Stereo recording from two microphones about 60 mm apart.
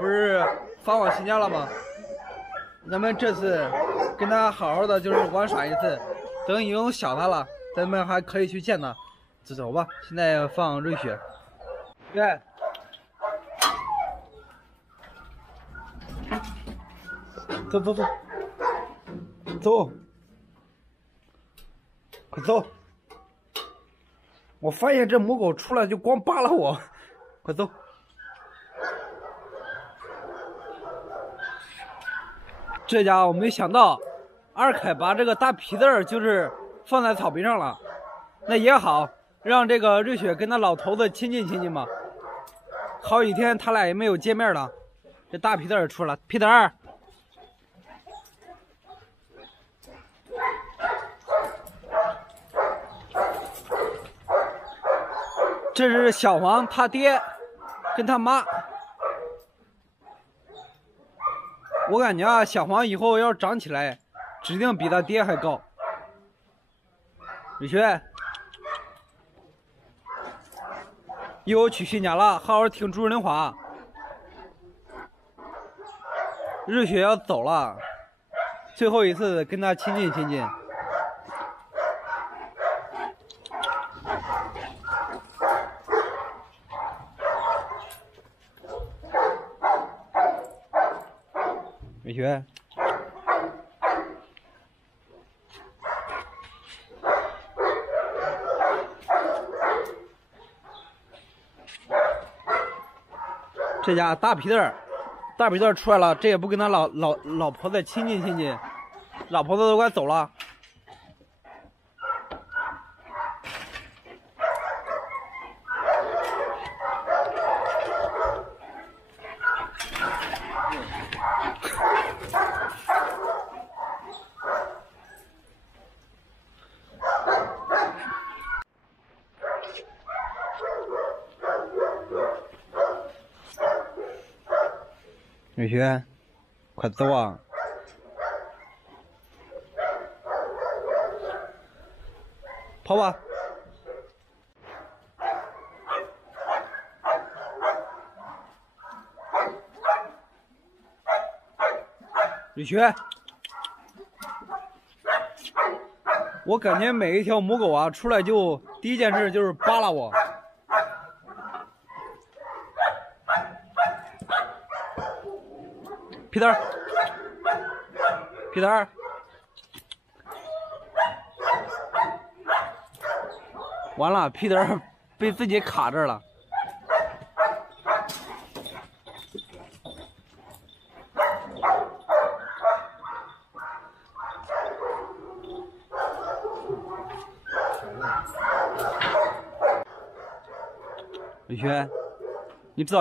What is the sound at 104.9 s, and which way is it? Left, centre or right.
Dog, centre.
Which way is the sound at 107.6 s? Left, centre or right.
Centre.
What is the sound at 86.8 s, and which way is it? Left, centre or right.
Dog, left.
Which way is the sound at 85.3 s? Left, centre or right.
Right.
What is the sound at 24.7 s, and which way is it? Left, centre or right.
Speech, right.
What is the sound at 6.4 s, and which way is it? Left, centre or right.
Speech, centre.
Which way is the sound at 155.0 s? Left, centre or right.
Left.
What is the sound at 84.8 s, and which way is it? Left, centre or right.
Dog, right.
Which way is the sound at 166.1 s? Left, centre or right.
Centre.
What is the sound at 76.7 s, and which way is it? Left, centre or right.
Speech, centre.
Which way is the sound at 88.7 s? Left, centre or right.
Left.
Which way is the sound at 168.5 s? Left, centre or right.
Centre.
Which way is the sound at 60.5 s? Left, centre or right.
Right.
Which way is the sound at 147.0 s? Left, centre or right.
Left.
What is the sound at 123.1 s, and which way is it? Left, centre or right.
Dog, left.